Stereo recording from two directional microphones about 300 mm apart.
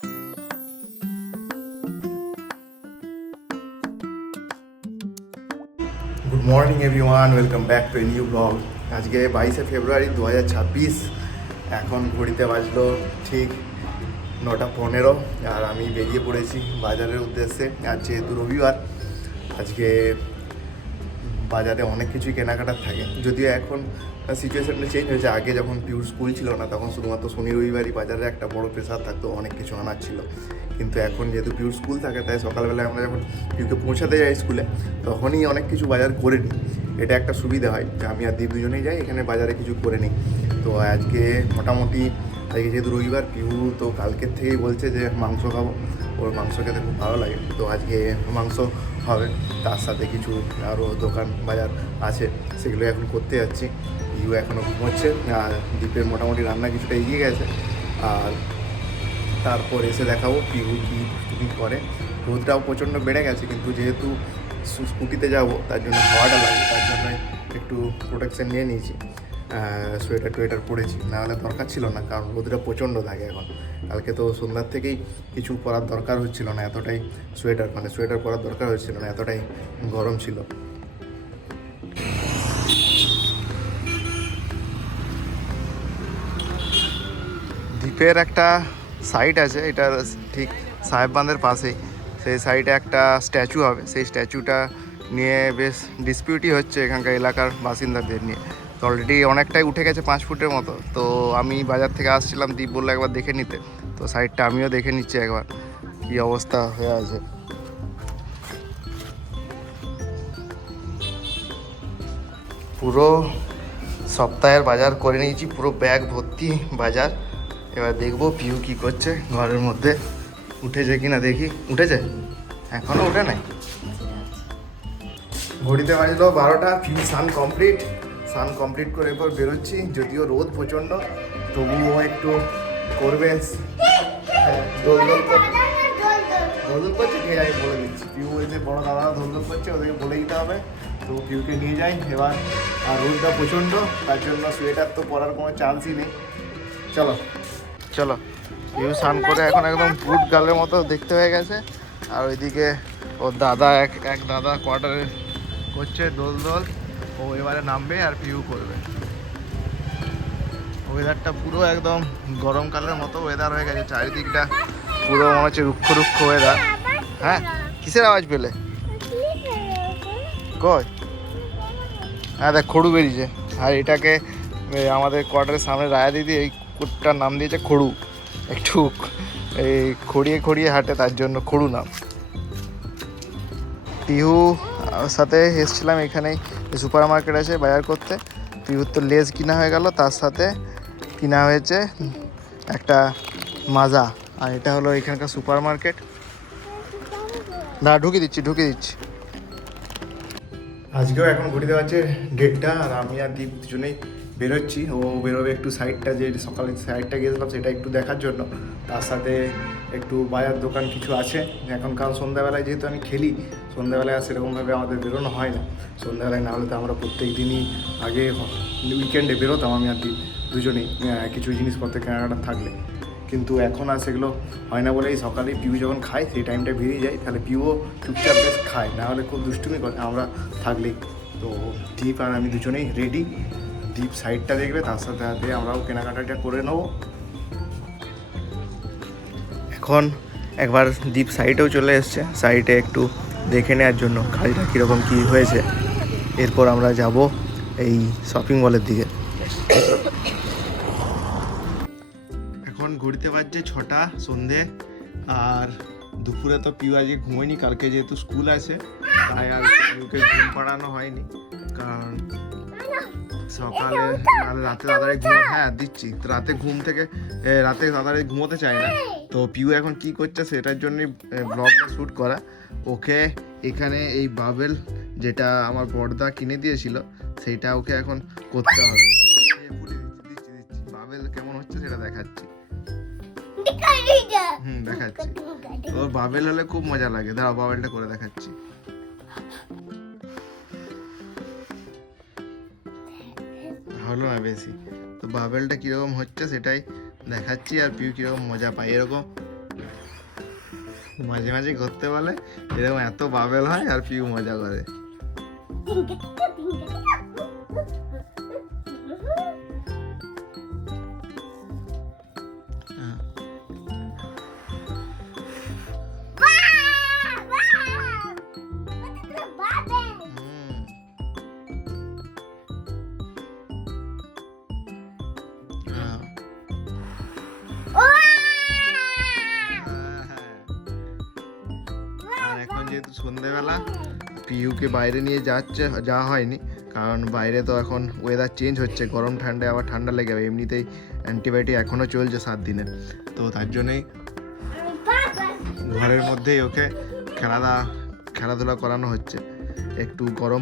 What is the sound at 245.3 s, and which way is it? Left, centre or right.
Speech, centre.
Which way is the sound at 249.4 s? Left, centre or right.
Right.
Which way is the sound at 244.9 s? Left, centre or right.
Centre.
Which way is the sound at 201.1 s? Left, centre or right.
Centre.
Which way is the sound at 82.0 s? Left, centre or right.
Right.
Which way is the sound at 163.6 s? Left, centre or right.
Centre.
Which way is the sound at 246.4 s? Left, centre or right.
Centre.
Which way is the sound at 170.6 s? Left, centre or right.
Centre.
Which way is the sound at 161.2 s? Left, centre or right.
Centre.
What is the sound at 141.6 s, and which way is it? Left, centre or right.
Speech, centre.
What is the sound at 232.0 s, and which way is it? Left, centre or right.
Speech, centre.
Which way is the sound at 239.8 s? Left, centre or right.
Centre.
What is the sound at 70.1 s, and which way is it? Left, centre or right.
Speech, centre.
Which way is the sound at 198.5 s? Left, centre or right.
Left.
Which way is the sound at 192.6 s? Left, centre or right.
Centre.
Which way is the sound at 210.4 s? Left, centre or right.
Centre.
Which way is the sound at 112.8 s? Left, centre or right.
Centre.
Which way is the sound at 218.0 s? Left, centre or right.
Centre.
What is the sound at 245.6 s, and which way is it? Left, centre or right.
Vehicle, right.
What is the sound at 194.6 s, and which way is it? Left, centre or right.
Speech, centre.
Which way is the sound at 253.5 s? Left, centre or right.
Left.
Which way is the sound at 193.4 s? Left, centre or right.
Centre.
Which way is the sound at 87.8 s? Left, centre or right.
Centre.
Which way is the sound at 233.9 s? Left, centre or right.
Centre.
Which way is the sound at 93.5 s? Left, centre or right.
Centre.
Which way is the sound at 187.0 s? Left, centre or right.
Centre.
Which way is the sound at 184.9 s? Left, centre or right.
Centre.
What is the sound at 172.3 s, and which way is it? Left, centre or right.
Speech, centre.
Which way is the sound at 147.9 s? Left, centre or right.
Centre.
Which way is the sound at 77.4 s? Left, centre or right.
Centre.